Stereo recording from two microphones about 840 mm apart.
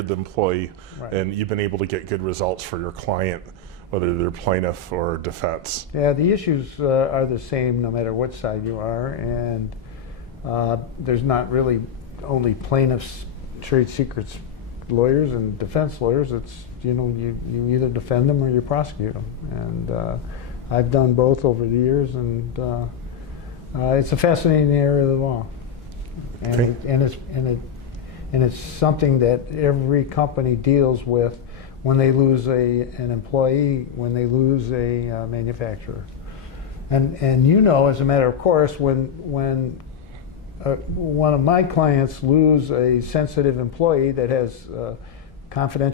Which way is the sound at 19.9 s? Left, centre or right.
Left.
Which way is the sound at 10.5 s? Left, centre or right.
Left.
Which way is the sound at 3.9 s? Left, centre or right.
Right.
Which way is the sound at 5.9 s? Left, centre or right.
Left.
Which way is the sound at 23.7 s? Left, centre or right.
Left.